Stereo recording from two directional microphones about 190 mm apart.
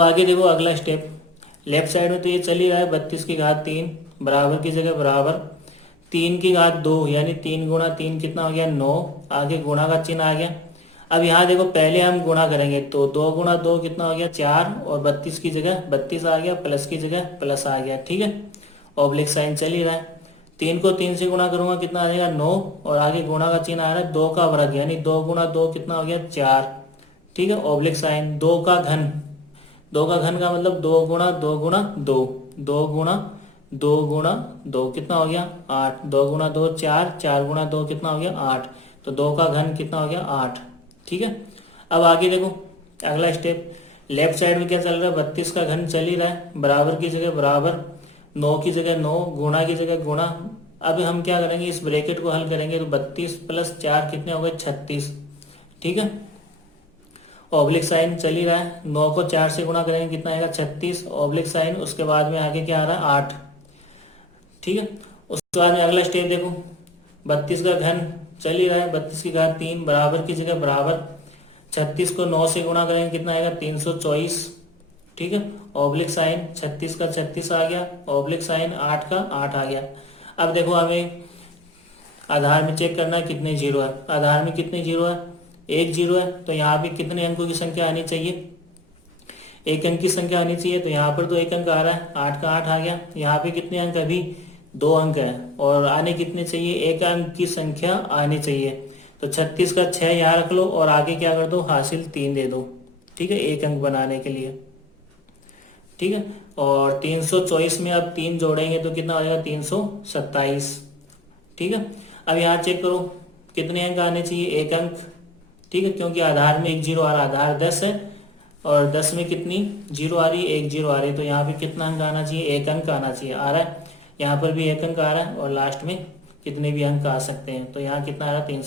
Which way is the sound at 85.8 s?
35° left (ahead or behind).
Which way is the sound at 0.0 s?
30° left (ahead or behind).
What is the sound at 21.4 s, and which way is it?
Speech, 30° left (ahead or behind).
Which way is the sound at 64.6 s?
35° left (ahead or behind).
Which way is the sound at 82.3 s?
30° left (ahead or behind).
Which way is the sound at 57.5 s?
35° left (ahead or behind).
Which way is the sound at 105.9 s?
35° left (ahead or behind).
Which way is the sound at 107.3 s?
35° left (ahead or behind).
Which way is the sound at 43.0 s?
35° left (ahead or behind).